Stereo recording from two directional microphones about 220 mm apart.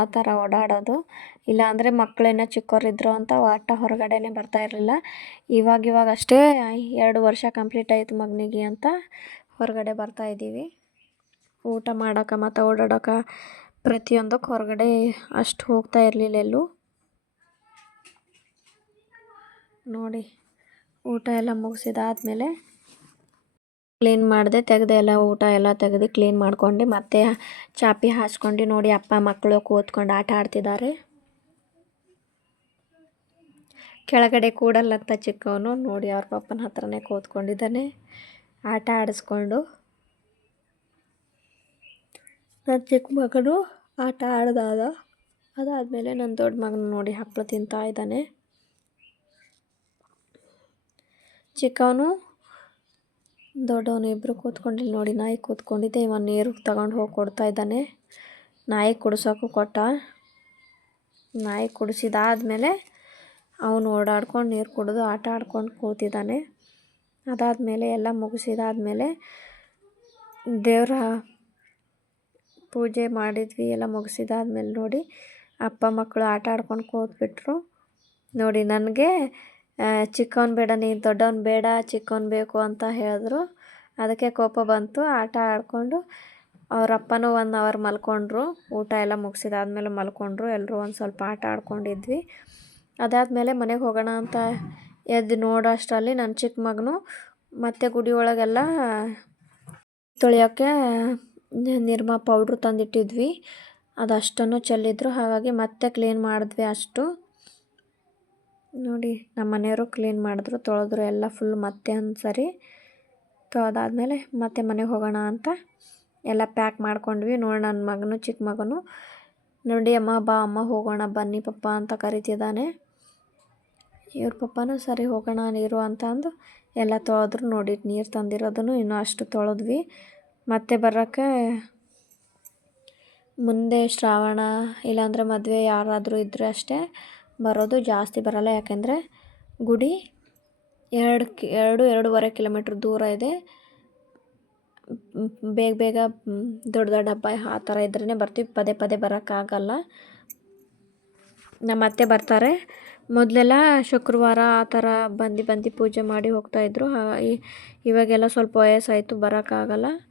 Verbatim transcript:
ಆ ಥರ ಓಡಾಡೋದು. ಇಲ್ಲಾಂದರೆ ಮಕ್ಕಳೇನೋ ಚಿಕ್ಕವರಿದ್ರು ಅಂತ ಆಟ ಹೊರಗಡೆನೇ ಬರ್ತಾ ಇರಲಿಲ್ಲ. ಇವಾಗ ಇವಾಗ ಅಷ್ಟೇ ಎರಡು ವರ್ಷ ಕಂಪ್ಲೀಟ್ ಆಯಿತು ಮಗನಿಗೆ ಅಂತ ಹೊರಗಡೆ ಬರ್ತಾಯಿದ್ದೀವಿ. ಊಟ ಮಾಡೋಕೆ ಮತ್ತು ಓಡಾಡೋಕೆ ಪ್ರತಿಯೊಂದಕ್ಕೆ ಹೊರಗಡೆ ಅಷ್ಟು ಹೋಗ್ತಾ ಇರಲಿಲ್ಲ ಎಲ್ಲೂ. ನೋಡಿ ಊಟ ಎಲ್ಲ ಮುಗಿಸಿದಾದ್ಮೇಲೆ ಕ್ಲೀನ್ ಮಾಡಿದೆ, ತೆಗೆದೆ ಎಲ್ಲ ಊಟ ಎಲ್ಲ ತೆಗೆದು ಕ್ಲೀನ್ ಮಾಡ್ಕೊಂಡು ಮತ್ತೆ ಚಾಪಿ ಹಾಸ್ಕೊಂಡು ನೋಡಿ ಅಪ್ಪ ಮಕ್ಕಳು ಕೂತ್ಕೊಂಡು ಆಟ ಆಡ್ತಿದ್ದಾರೆ. ಕೆಳಗಡೆ ಕೂಡಲ್ಲಂತ ಚಿಕ್ಕವನು ನೋಡಿ ಅವ್ರ ಪಪ್ಪನ ಹತ್ರನೇ ಕೂತ್ಕೊಂಡಿದ್ದಾನೆ ಆಟ ಆಡಿಸ್ಕೊಂಡು. ನನ್ನ ಚಿಕ್ಕ ಮಗನು ಆಟ ಆಡ್ದಾದ ಅದಾದಮೇಲೆ ನನ್ನ ದೊಡ್ಡ ಮಗನ ನೋಡಿ ಹಪ್ಪಳ ತಿಂತಾ ಇದ್ದಾನೆ. ಚಿಕ್ಕವನು ದೊಡ್ಡವನು ಇಬ್ಬರು ಕೂತ್ಕೊಂಡಿಲ್ಲ ನೋಡಿ. ನಾಯಿ ಕೂತ್ಕೊಂಡಿದ್ದೆ, ಇವ ನೀರು ತಗೊಂಡು ಹೋಗಿ ಕೊಡ್ತಾ ಇದ್ದಾನೆ. ನಾಯಿ ಕುಡಿಸೋಕ್ಕೂ ಕೊಟ್ಟ. ನಾಯಿ ಕುಡಿಸಿದಾದ್ಮೇಲೆ ಅವನು ಓಡಾಡ್ಕೊಂಡು ನೀರು ಕುಡಿದು ಆಟ ಆಡ್ಕೊಂಡು ಕೂತಿದ್ದಾನೆ. ಅದಾದಮೇಲೆ ಎಲ್ಲ ಮುಗಿಸಿದಾದ್ಮೇಲೆ ದೇವರ ಪೂಜೆ ಮಾಡಿದ್ವಿ. ಎಲ್ಲ ಮುಗಿಸಿದಾದ್ಮೇಲೆ ನೋಡಿ ಅಪ್ಪ ಮಕ್ಕಳು ಆಟ ಆಡ್ಕೊಂಡು ಕೂತ್ಬಿಟ್ರು. ನೋಡಿ ನನಗೆ ಚಿಕ್ಕವನು ಬೇಡ, ನೀನು ದೊಡ್ಡವನು ಬೇಡ, ಚಿಕ್ಕವನು ಬೇಕು ಅಂತ ಹೇಳಿದ್ರು. ಅದಕ್ಕೆ ಕೋಪ ಬಂತು. ಆಟ ಆಡಿಕೊಂಡು ಅವ್ರ ಅಪ್ಪನೂ ಒನ್ ಅವರ್ ಮಲ್ಕೊಂಡ್ರು. ಊಟ ಎಲ್ಲ ಮುಗಿಸಿದಾದ್ಮೇಲೆ ಮಲ್ಕೊಂಡ್ರು. ಎಲ್ಲರೂ ಒಂದು ಸ್ವಲ್ಪ ಆಟ ಆಡ್ಕೊಂಡಿದ್ವಿ. ಅದಾದಮೇಲೆ ಮನೆಗೆ ಹೋಗೋಣ ಅಂತ ಎದ್ದು ನೋಡೋ ಅಷ್ಟರಲ್ಲಿ ನನ್ನ ಚಿಕ್ಕ ಮಗನು ಮತ್ತೆ ಗುಡಿ ಒಳಗೆಲ್ಲ ತೊಳೆಯೋಕ್ಕೆ ನಿರ್ಮಾ ಪೌಡ್ರು ತಂದಿಟ್ಟಿದ್ವಿ, ಅದಷ್ಟನ್ನು ಚೆಲ್ಲಿದ್ರು. ಹಾಗಾಗಿ ಮತ್ತೆ ಕ್ಲೀನ್ ಮಾಡಿದ್ವಿ ಅಷ್ಟು. ನೋಡಿ ನಮ್ಮ ಮನೆಯವರು ಕ್ಲೀನ್ ಮಾಡಿದ್ರು, ತೊಳೆದ್ರು ಎಲ್ಲ ಫುಲ್. ಮತ್ತೆ ಒಂದು ಸರಿ ತೊಳೆದಾದ್ಮೇಲೆ ಮತ್ತೆ ಮನೆಗೆ ಹೋಗೋಣ ಅಂತ ಎಲ್ಲ ಪ್ಯಾಕ್ ಮಾಡ್ಕೊಂಡ್ವಿ. ನೋಡಿ ನನ್ನ ಮಗನು ಚಿಕ್ಕ ಮಗನು ನೋಡಿ ಅಮ್ಮ ಬಾ ಅಮ್ಮ ಹೋಗೋಣ ಬನ್ನಿ ಪಪ್ಪ ಅಂತ ಕರಿತಿದ್ದಾನೆ. ಇವ್ರ ಪಪ್ಪನೂ ಸರಿ ಹೋಗೋಣ ನೀರು ಅಂತ ಅಂದು ಎಲ್ಲ ತೊಳೆದ್ರು. ನೋಡಿ ನೀರು ತಂದಿರೋದನ್ನು ಇನ್ನೂ ಅಷ್ಟು ತೊಳೆದ್ವಿ. ಮತ್ತೆ ಬರೋಕ್ಕೆ ಮುಂದೆ ಶ್ರಾವಣ ಇಲ್ಲಾಂದರೆ ಮದುವೆ ಯಾರಾದರೂ ಇದ್ದರೆ ಅಷ್ಟೇ ಬರೋದು, ಜಾಸ್ತಿ ಬರೋಲ್ಲ. ಯಾಕೆಂದರೆ ಗುಡಿ ಎರಡು ಎರಡು ಎರಡೂವರೆ ಕಿಲೋಮೀಟ್ರ್ ದೂರ ಇದೆ. ಬೇಗ ಬೇಗ ದೊಡ್ಡ ದೊಡ್ಡ ಹಬ್ಬ ಆ ಥರ ಇದ್ರೇ ಬರ್ತೀವಿ, ಪದೇ ಪದೇ ಬರೋಕ್ಕಾಗಲ್ಲ. ನಮ್ಮ ಅತ್ತೆ ಬರ್ತಾರೆ. ಮೊದಲೆಲ್ಲ ಶುಕ್ರವಾರ ಆ ಥರ ಬಂದು ಬಂದು ಪೂಜೆ ಮಾಡಿ ಹೋಗ್ತಾಯಿದ್ರು. ಹಾಗಾಗಿ ಇವಾಗೆಲ್ಲ ಸ್ವಲ್ಪ ವಯಸ್ಸಾಯಿತು, ಬರೋಕ್ಕಾಗಲ್ಲ.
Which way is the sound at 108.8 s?
10° left (ahead or behind).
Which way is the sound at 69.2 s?
10° left (ahead or behind).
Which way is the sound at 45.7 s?
25° left (ahead or behind).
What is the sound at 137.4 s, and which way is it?
A woman's voice, 25° left (ahead or behind).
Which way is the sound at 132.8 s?
25° left (ahead or behind).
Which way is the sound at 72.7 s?
10° left (ahead or behind).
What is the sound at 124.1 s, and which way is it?
Speech, 10° left (ahead or behind).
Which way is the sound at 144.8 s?
25° left (ahead or behind).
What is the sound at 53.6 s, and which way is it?
A woman's voice, 20° left (ahead or behind).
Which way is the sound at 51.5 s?
20° left (ahead or behind).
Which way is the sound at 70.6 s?
10° left (ahead or behind).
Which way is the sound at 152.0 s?
45° left (ahead or behind).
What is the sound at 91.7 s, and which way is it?
A woman's voice, 10° left (ahead or behind).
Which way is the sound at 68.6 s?
10° left (ahead or behind).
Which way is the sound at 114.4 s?
10° left (ahead or behind).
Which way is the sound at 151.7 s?
35° left (ahead or behind).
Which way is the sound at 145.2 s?
25° left (ahead or behind).